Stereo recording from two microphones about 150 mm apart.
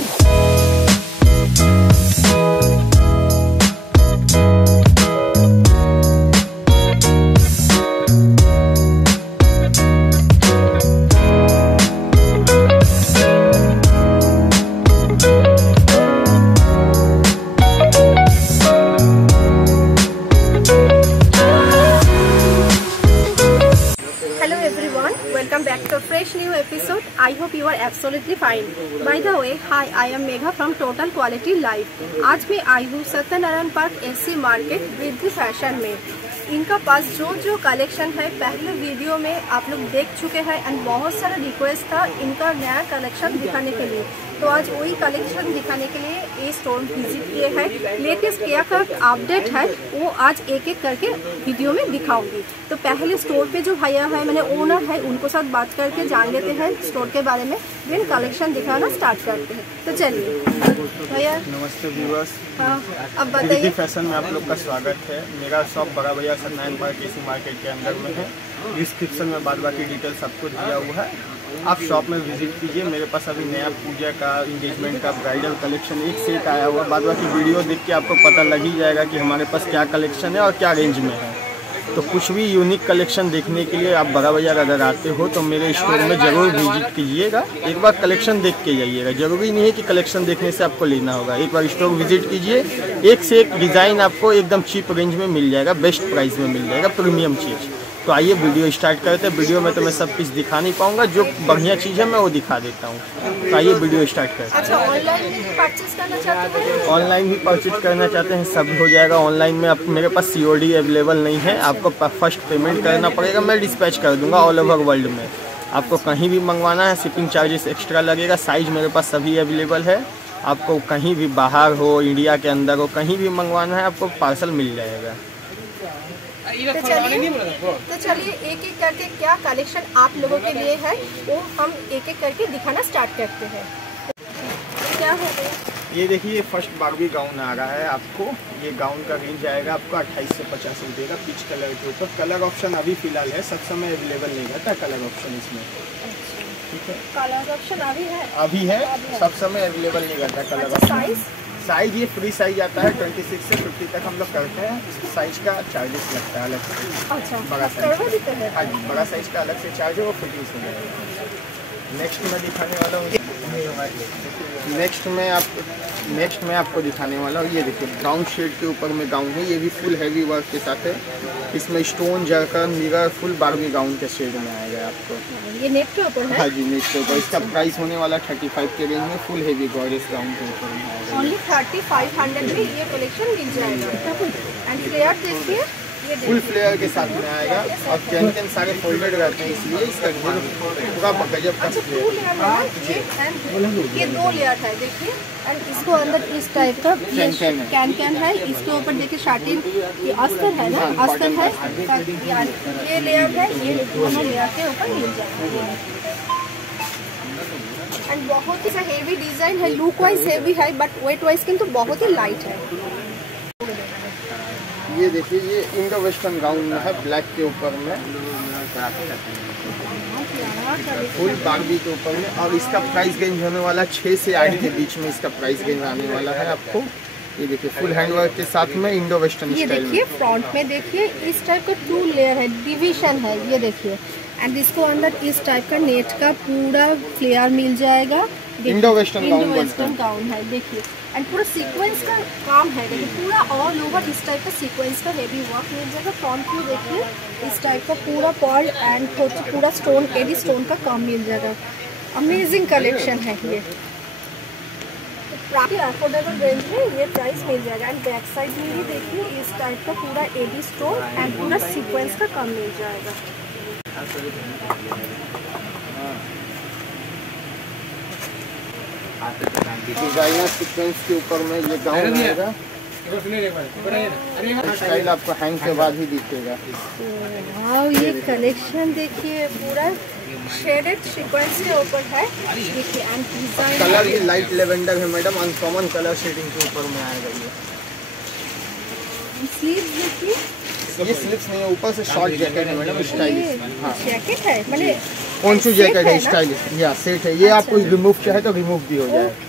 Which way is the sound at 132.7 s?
35° right (ahead or behind).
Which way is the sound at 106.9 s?
20° left (ahead or behind).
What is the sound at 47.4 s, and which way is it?
Speech, 10° right (ahead or behind).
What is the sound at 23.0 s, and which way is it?
Music, centre (ahead or behind).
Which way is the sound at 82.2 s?
Centre (ahead or behind).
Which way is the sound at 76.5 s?
10° left (ahead or behind).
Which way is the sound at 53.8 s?
15° right (ahead or behind).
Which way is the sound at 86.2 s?
5° right (ahead or behind).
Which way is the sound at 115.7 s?
5° left (ahead or behind).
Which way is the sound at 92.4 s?
Centre (ahead or behind).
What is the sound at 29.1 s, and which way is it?
Speech, 10° right (ahead or behind).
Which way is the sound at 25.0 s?
10° right (ahead or behind).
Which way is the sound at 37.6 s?
10° right (ahead or behind).